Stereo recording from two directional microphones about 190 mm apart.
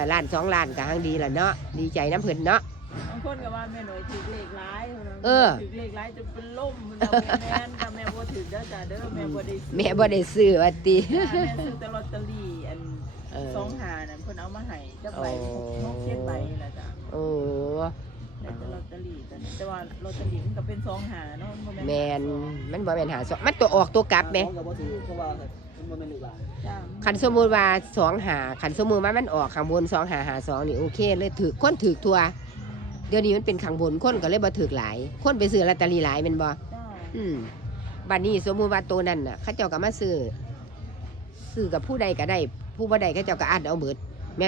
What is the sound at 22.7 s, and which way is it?
Speech, centre (ahead or behind).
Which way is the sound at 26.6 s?
5° right (ahead or behind).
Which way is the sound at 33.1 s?
20° right (ahead or behind).